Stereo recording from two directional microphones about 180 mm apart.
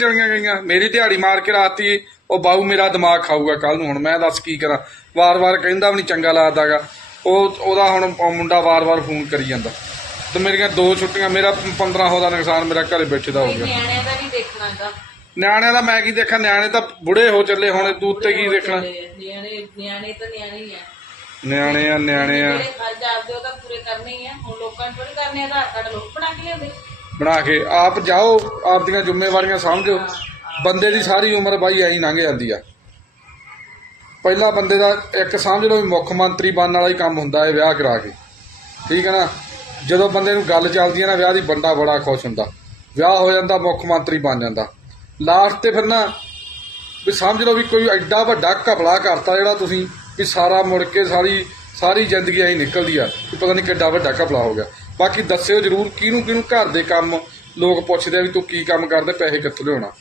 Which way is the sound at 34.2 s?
20° right (ahead or behind).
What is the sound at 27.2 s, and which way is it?
A man's voice, centre (ahead or behind).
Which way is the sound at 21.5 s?
10° right (ahead or behind).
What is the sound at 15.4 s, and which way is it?
A man's voice, 10° right (ahead or behind).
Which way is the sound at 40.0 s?
20° right (ahead or behind).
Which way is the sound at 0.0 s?
5° right (ahead or behind).